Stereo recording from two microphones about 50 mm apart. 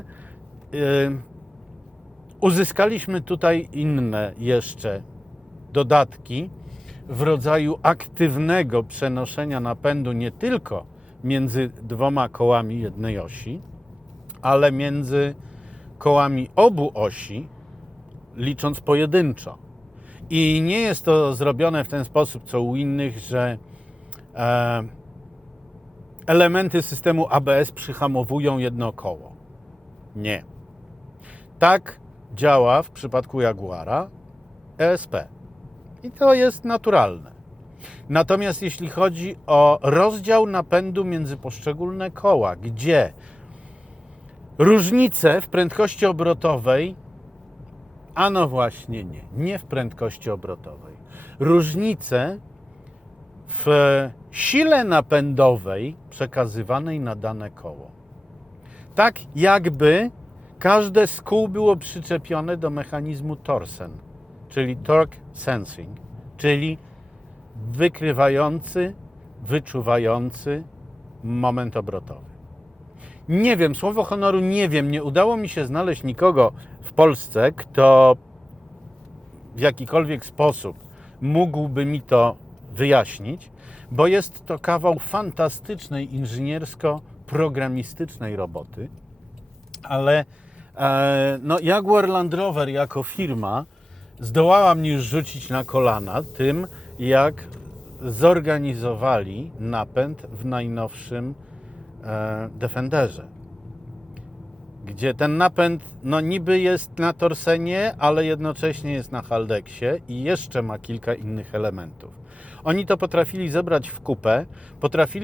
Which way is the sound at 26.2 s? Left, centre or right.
Right.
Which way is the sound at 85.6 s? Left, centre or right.
Centre.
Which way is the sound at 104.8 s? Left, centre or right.
Right.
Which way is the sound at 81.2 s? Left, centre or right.
Centre.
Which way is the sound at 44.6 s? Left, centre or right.
Right.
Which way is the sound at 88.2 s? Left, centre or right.
Right.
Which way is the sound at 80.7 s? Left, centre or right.
Centre.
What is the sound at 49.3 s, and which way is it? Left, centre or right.
Speech, right.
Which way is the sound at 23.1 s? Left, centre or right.
Right.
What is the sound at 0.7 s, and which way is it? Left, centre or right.
Speech, right.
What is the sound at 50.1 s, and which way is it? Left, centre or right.
Speech, right.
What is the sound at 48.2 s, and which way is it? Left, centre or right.
Speech, right.